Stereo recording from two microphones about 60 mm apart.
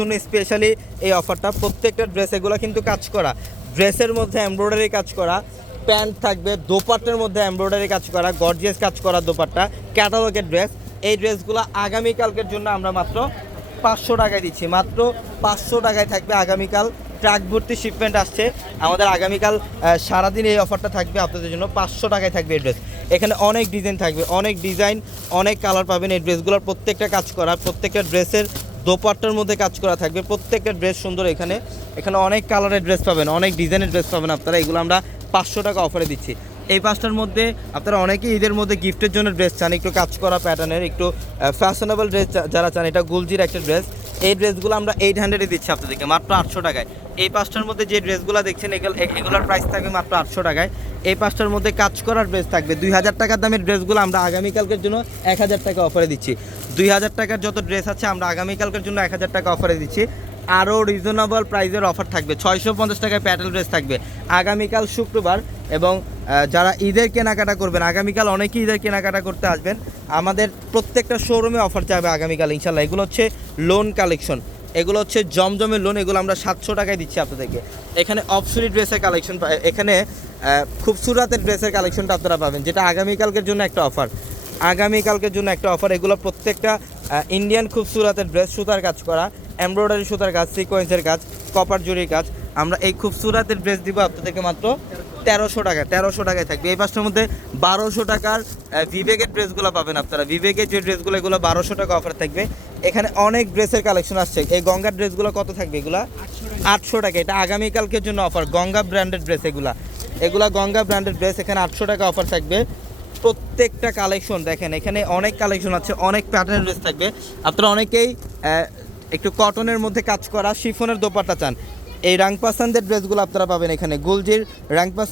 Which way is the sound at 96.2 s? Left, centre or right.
Right.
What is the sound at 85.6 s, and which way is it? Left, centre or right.
Speech, centre.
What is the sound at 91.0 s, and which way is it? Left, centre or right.
Speech, right.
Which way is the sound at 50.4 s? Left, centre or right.
Right.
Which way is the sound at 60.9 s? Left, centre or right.
Right.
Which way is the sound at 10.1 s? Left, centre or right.
Right.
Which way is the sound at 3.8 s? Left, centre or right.
Right.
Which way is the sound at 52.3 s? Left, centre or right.
Right.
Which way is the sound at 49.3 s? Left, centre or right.
Right.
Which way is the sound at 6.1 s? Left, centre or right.
Right.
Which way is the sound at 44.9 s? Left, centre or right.
Right.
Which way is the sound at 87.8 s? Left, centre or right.
Centre.